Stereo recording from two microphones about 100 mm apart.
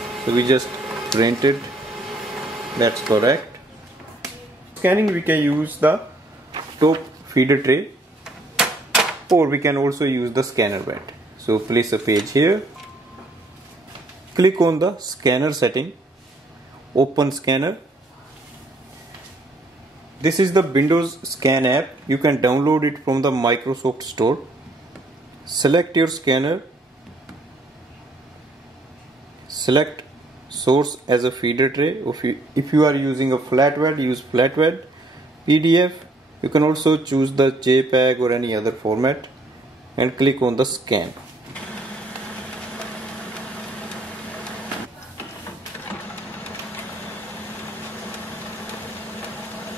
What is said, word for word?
So we just printed. That's correct. Scanning, we can use the top feeder tray, or we can also use the scanner bed. So place a page here, click on the scanner setting, open scanner. This is the Windows Scan app. You can download it from the Microsoft Store. Select your scanner, select source as a feeder tray. If you, if you are using a flatbed, use flatbed. P D F, you can also choose the JPEG or any other format, and click on the scan.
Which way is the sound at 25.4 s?
45° right (ahead or behind).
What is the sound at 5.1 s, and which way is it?
Speech, 20° right (ahead or behind).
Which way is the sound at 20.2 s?
45° right (ahead or behind).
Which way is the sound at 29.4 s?
45° right (ahead or behind).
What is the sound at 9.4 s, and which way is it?
Speech, 30° right (ahead or behind).